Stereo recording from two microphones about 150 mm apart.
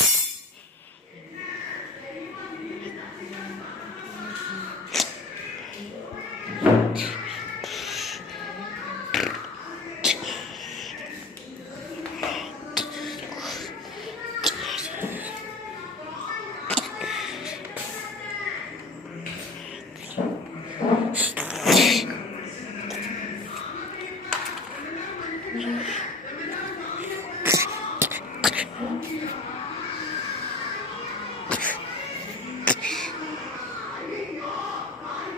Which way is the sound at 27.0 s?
15° right (ahead or behind).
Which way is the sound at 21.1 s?
10° right (ahead or behind).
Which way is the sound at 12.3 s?
Centre (ahead or behind).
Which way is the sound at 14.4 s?
Centre (ahead or behind).